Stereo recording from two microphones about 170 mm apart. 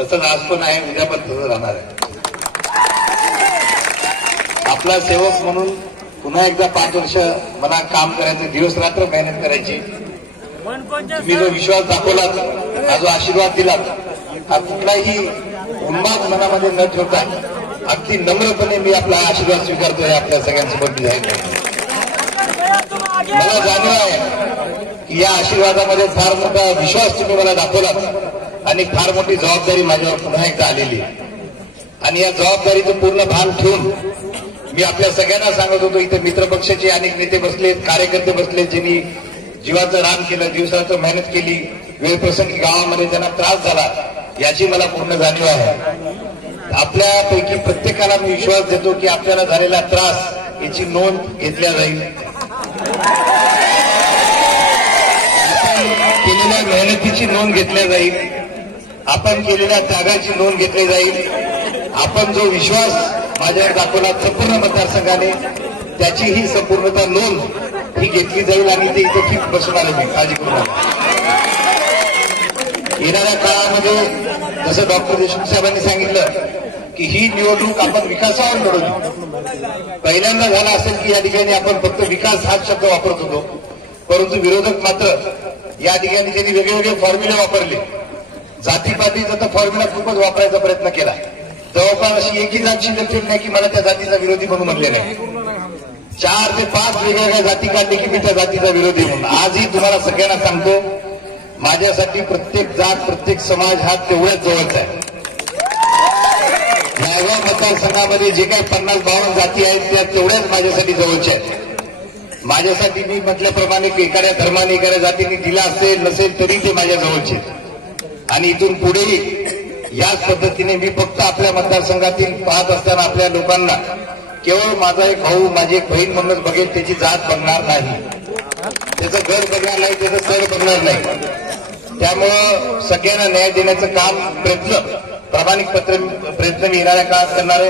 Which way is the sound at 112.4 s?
30° left (ahead or behind).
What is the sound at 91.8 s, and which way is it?
A man's voice, 25° left (ahead or behind).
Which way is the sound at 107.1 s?
25° left (ahead or behind).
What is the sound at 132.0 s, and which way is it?
A man's voice, 25° left (ahead or behind).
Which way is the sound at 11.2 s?
30° left (ahead or behind).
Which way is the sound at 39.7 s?
30° left (ahead or behind).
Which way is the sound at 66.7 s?
25° left (ahead or behind).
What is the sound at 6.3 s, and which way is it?
A man's voice, 30° left (ahead or behind).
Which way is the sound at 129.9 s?
55° left (ahead or behind).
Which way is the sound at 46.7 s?
30° left (ahead or behind).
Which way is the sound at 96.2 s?
30° left (ahead or behind).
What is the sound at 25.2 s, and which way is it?
A man's voice, 30° left (ahead or behind).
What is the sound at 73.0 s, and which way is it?
A man's voice, 30° left (ahead or behind).